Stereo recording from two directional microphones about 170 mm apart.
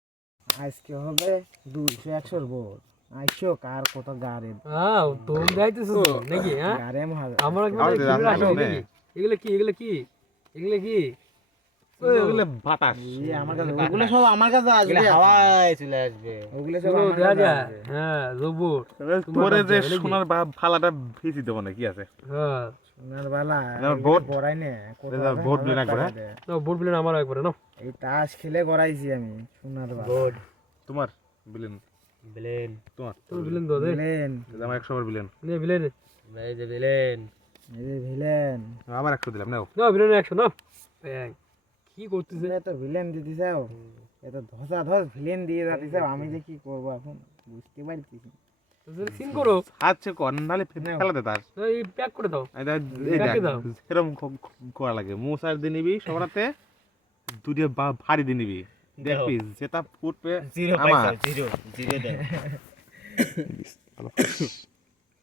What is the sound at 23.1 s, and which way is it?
Speech, 75° right (ahead or behind).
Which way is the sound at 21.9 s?
10° left (ahead or behind).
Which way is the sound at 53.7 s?
20° left (ahead or behind).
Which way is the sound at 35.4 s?
10° right (ahead or behind).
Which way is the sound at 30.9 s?
25° left (ahead or behind).